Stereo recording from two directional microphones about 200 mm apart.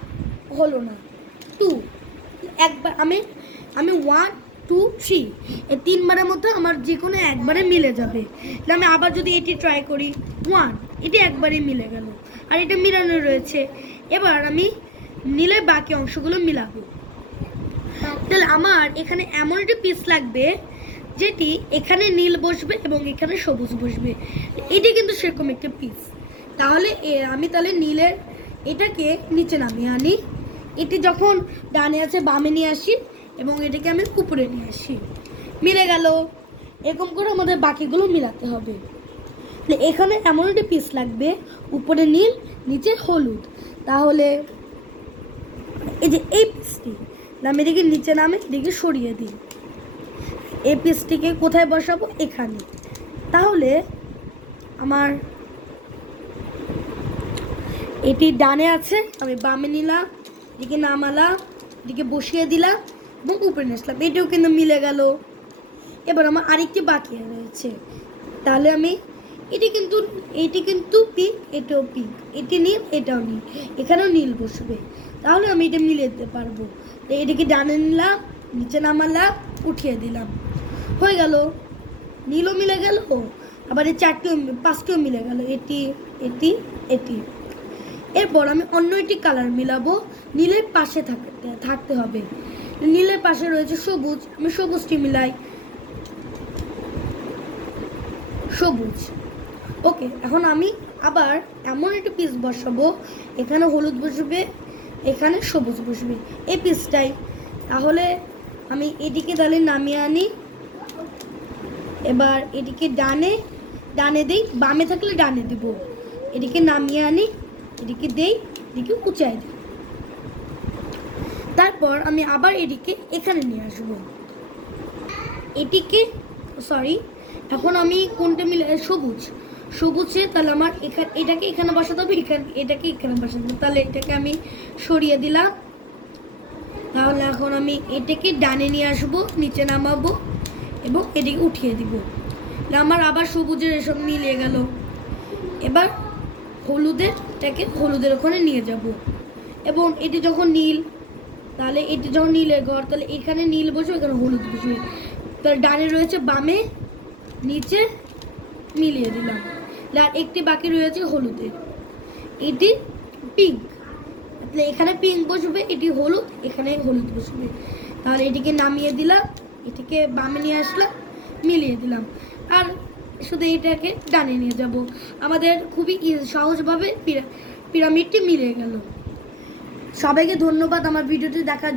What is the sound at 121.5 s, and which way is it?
A woman's voice, 50° right (ahead or behind).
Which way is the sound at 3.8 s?
65° right (ahead or behind).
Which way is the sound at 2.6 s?
45° right (ahead or behind).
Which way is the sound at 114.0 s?
40° right (ahead or behind).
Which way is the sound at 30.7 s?
40° right (ahead or behind).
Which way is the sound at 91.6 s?
45° right (ahead or behind).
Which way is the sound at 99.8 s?
50° right (ahead or behind).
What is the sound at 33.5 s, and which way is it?
Speech, 60° right (ahead or behind).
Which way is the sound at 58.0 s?
30° right (ahead or behind).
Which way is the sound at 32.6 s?
45° right (ahead or behind).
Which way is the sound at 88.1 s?
45° right (ahead or behind).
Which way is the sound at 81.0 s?
45° right (ahead or behind).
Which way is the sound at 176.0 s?
55° right (ahead or behind).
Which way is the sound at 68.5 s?
45° right (ahead or behind).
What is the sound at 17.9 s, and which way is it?
A woman's voice, 70° right (ahead or behind).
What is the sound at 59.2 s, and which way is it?
A woman's voice, 45° right (ahead or behind).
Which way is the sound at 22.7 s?
65° right (ahead or behind).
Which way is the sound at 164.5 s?
60° right (ahead or behind).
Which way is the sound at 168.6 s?
55° right (ahead or behind).